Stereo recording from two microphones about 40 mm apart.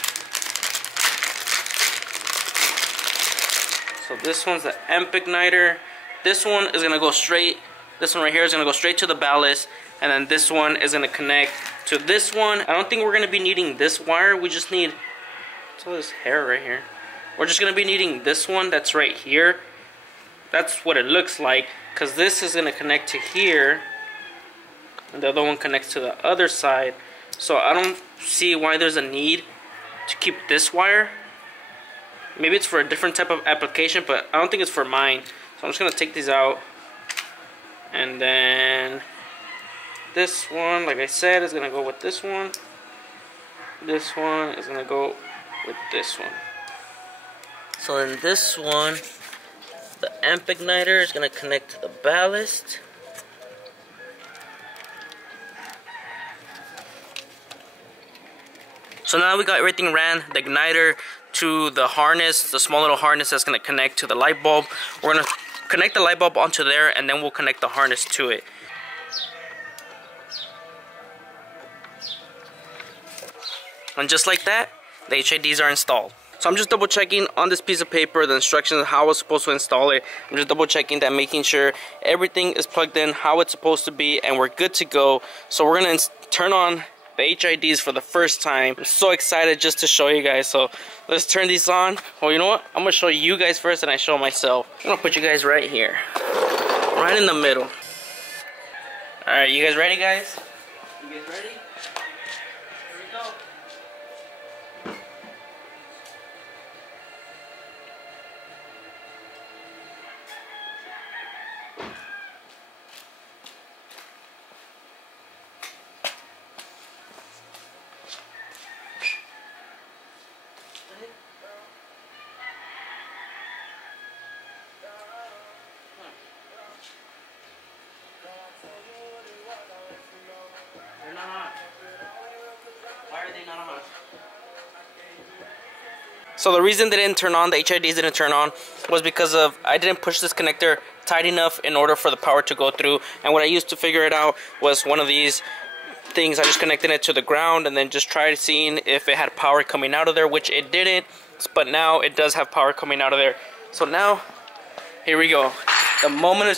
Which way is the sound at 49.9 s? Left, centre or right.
Right.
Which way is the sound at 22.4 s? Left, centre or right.
Centre.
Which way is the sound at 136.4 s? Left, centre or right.
Centre.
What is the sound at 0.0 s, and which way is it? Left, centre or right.
Crumpling, centre.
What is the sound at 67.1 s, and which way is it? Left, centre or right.
Speech, centre.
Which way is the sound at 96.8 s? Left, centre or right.
Centre.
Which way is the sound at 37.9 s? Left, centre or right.
Centre.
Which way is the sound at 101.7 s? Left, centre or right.
Centre.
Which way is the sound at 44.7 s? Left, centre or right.
Centre.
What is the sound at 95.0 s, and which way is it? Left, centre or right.
Speech, right.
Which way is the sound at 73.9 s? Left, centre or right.
Centre.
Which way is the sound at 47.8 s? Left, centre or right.
Right.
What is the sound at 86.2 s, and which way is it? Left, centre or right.
Speech, right.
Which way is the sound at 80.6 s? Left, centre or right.
Centre.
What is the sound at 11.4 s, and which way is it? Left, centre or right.
Speech, centre.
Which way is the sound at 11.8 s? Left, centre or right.
Centre.